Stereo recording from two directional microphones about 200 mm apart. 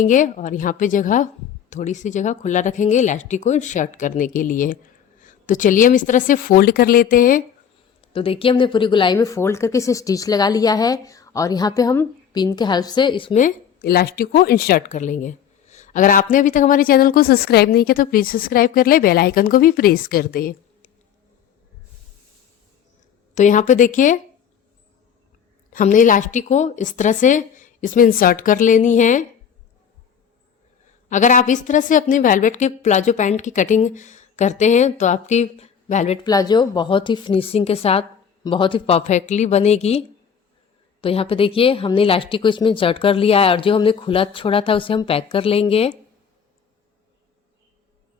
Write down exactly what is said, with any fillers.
और यहाँ पे जगह थोड़ी सी जगह खुला रखेंगे इलास्टिक को इंसर्ट करने के लिए। तो चलिए हम इस तरह से फोल्ड कर लेते हैं। तो देखिए हमने पूरी गोलाई में फोल्ड करके इसे स्टिच लगा लिया है और यहाँ पे हम पिन के हेल्प से इसमें इलास्टिक को इंसर्ट कर लेंगे। अगर आपने अभी तक हमारे चैनल को सब्सक्राइब नहीं किया तो प्लीज सब्सक्राइब कर ले, बेल आइकन को भी प्रेस कर दे। तो यहाँ पे देखिए हमने इलास्टिक को इस तरह से इसमें इंसर्ट कर लेनी है। अगर आप इस तरह से अपने वेलवेट के प्लाजो पैंट की कटिंग करते हैं तो आपकी वेलवेट प्लाजो बहुत ही फिनिशिंग के साथ बहुत ही परफेक्टली बनेगी। तो यहाँ पे देखिए हमने इलास्टिक को इसमें इंसर्ट कर लिया है और जो हमने खुला छोड़ा था उसे हम पैक कर लेंगे।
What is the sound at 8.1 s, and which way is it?
Speech, 25° left (ahead or behind).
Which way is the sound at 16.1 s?
40° left (ahead or behind).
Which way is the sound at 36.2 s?
20° left (ahead or behind).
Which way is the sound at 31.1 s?
40° left (ahead or behind).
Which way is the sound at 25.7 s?
40° left (ahead or behind).